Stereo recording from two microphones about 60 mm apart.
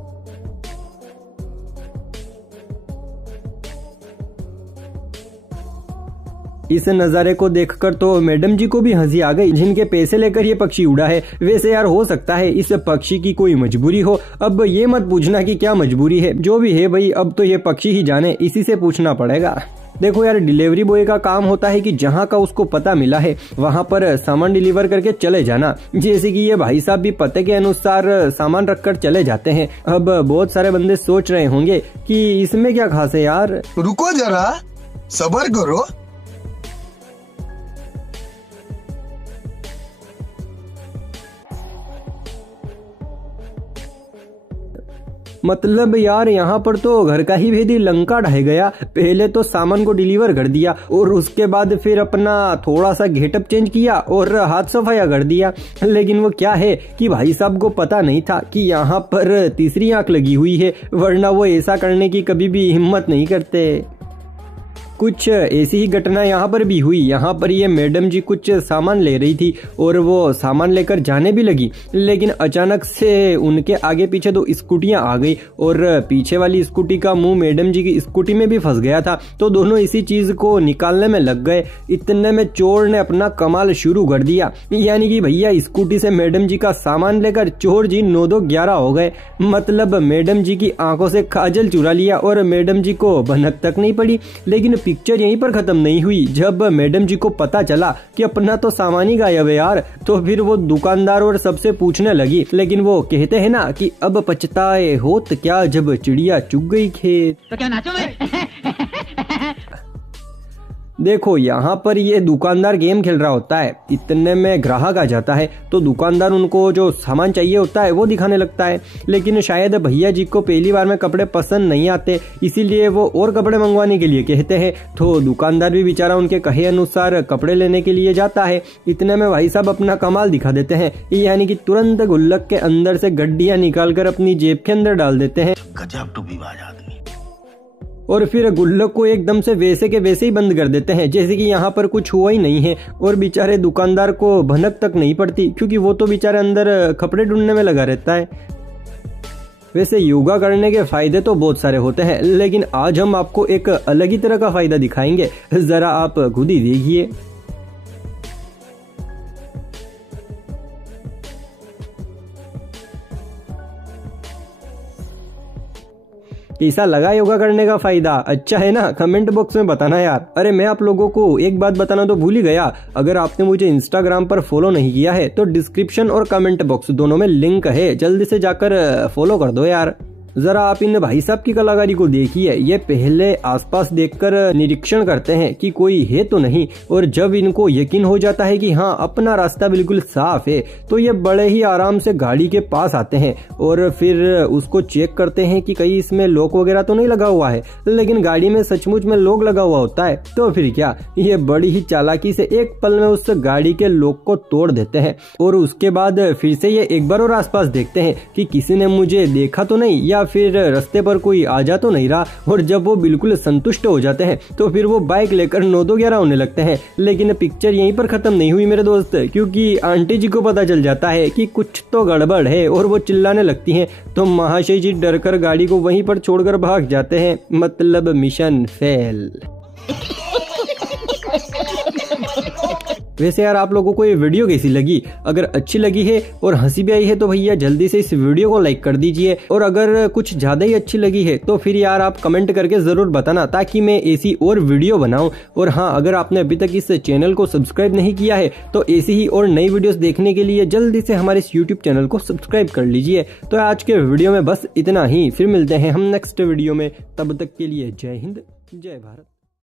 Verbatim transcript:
इस नज़ारे को देखकर तो मैडम जी को भी हंसी आ गई। जिनके पैसे लेकर ये पक्षी उड़ा है, वैसे यार हो सकता है इस पक्षी की कोई मजबूरी हो। अब ये मत पूछना कि क्या मजबूरी है, जो भी है भाई अब तो ये पक्षी ही जाने, इसी से पूछना पड़ेगा। देखो यार, डिलीवरी बॉय का काम होता है कि जहाँ का उसको पता मिला है वहाँ पर सामान डिलीवर करके चले जाना। जैसे कि ये भाई साहब भी पते के अनुसार सामान रखकर चले जाते हैं। अब बहुत सारे बंदे सोच रहे होंगे कि इसमें क्या खास है यार। रुको जरा, सब्र करो। मतलब यार यहाँ पर तो घर का ही भेदी लंका ढह गया। पहले तो सामान को डिलीवर कर दिया और उसके बाद फिर अपना थोड़ा सा गेटअप चेंज किया और हाथ सफाया कर दिया। लेकिन वो क्या है कि भाई साहब को पता नहीं था कि यहाँ पर तीसरी आंख लगी हुई है, वरना वो ऐसा करने की कभी भी हिम्मत नहीं करते। कुछ ऐसी ही घटना यहाँ पर भी हुई। यहाँ पर ये मैडम जी कुछ सामान ले रही थी और वो सामान लेकर जाने भी लगी, लेकिन अचानक से उनके आगे पीछे दो स्कूटियाँ आ गई और पीछे वाली स्कूटी का मुंह मैडम जी की स्कूटी में भी फंस गया था। तो दोनों इसी चीज को निकालने में लग गए। इतने में चोर ने अपना कमाल शुरू कर दिया, यानी कि भैया स्कूटी से मैडम जी का सामान लेकर चोर जी नौ दो ग्यारह हो गए। मतलब मैडम जी की आंखों से काजल चुरा लिया और मैडम जी को भनक तक नहीं पड़ी। लेकिन पिक्चर यहीं पर खत्म नहीं हुई। जब मैडम जी को पता चला कि अपना तो सामान ही गायब है यार, तो फिर वो दुकानदार और सबसे पूछने लगी। लेकिन वो कहते हैं ना कि अब पछताए होत क्या जब चिड़िया चुग गई खेत। तो क्या नाचो मैं? देखो यहाँ पर ये दुकानदार गेम खेल रहा होता है, इतने में ग्राहक आ जाता है तो दुकानदार उनको जो सामान चाहिए होता है वो दिखाने लगता है। लेकिन शायद भैया जी को पहली बार में कपड़े पसंद नहीं आते, इसीलिए वो और कपड़े मंगवाने के लिए कहते हैं। तो दुकानदार भी बेचारा उनके कहे अनुसार कपड़े लेने के लिए जाता है। इतने में भाई साहब अपना कमाल दिखा देते हैं, यानी कि तुरंत गुल्लक के अंदर से गड्डियां निकाल कर अपनी जेब के अंदर डाल देते हैं। गजब टूबीबाज आदमी। और फिर गुल्लक को एकदम से वैसे के वैसे ही बंद कर देते हैं जैसे कि यहाँ पर कुछ हुआ ही नहीं है। और बेचारे दुकानदार को भनक तक नहीं पड़ती, क्योंकि वो तो बेचारे अंदर कपड़े ढूंढने में लगा रहता है। वैसे योगा करने के फायदे तो बहुत सारे होते हैं, लेकिन आज हम आपको एक अलग ही तरह का फायदा दिखाएंगे, जरा आप खुद ही देखिए। कैसा लगा योगा करने का फायदा? अच्छा है ना? कमेंट बॉक्स में बताना यार। अरे मैं आप लोगों को एक बात बताना तो भूल ही गया, अगर आपने मुझे इंस्टाग्राम पर फॉलो नहीं किया है तो डिस्क्रिप्शन और कमेंट बॉक्स दोनों में लिंक है, जल्दी से जाकर फॉलो कर दो यार। जरा आप इन भाई साहब की कलाकारी को देखिए। ये पहले आसपास देखकर निरीक्षण करते हैं कि कोई है तो नहीं, और जब इनको यकीन हो जाता है कि हाँ अपना रास्ता बिल्कुल साफ है तो ये बड़े ही आराम से गाड़ी के पास आते हैं और फिर उसको चेक करते हैं कि कहीं इसमें लॉक वगैरह तो नहीं लगा हुआ है। लेकिन गाड़ी में सचमुच में लॉक लगा हुआ होता है। तो फिर क्या, ये बड़ी ही चालाकी से एक पल में उस गाड़ी के लॉक को तोड़ देते हैं और उसके बाद फिर से ये एक बार और आसपास देखते हैं कि किसी ने मुझे देखा तो नहीं या फिर रास्ते पर कोई आ जा तो नहीं रहा। और जब वो बिल्कुल संतुष्ट हो जाते हैं तो फिर वो बाइक लेकर नौ दो ग्यारह होने लगते हैं। लेकिन पिक्चर यहीं पर खत्म नहीं हुई मेरे दोस्त, क्योंकि आंटी जी को पता चल जाता है कि कुछ तो गड़बड़ है और वो चिल्लाने लगती हैं। तो महाशय जी डरकर गाड़ी को वहीं पर छोड़कर भाग जाते हैं। मतलब मिशन फेल। वैसे यार आप लोगों को ये वीडियो कैसी लगी? अगर अच्छी लगी है और हंसी भी आई है तो भैया जल्दी से इस वीडियो को लाइक कर दीजिए, और अगर कुछ ज्यादा ही अच्छी लगी है तो फिर यार आप कमेंट करके जरूर बताना ताकि मैं ऐसी और वीडियो बनाऊं। और हाँ, अगर आपने अभी तक इस चैनल को सब्सक्राइब नहीं किया है तो ऐसी ही और नई वीडियोस देखने के लिए जल्दी से हमारे इस यूट्यूब चैनल को सब्सक्राइब कर लीजिए। तो आज के वीडियो में बस इतना ही, फिर मिलते हैं हम नेक्स्ट वीडियो में। तब तक के लिए जय हिंद, जय भारत।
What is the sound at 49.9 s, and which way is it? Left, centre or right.
Speech, right.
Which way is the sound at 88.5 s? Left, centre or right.
Right.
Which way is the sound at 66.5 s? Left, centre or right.
Right.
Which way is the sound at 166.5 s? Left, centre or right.
Right.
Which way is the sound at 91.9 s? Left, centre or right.
Right.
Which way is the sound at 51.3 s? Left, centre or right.
Right.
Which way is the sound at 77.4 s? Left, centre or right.
Right.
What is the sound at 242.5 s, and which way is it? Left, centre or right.
Speech, right.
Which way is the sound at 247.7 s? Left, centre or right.
Right.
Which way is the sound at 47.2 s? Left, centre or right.
Right.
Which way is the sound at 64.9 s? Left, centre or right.
Right.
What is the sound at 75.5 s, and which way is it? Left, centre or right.
Speech, right.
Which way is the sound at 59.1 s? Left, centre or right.
Right.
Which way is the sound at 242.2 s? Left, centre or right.
Centre.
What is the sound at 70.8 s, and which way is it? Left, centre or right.
Speech, right.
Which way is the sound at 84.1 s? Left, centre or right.
Right.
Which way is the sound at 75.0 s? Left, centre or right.
Right.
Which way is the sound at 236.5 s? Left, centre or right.
Right.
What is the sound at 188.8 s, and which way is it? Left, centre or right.
Speech, right.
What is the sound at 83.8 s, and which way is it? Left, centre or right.
Speech, right.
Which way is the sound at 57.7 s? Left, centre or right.
Right.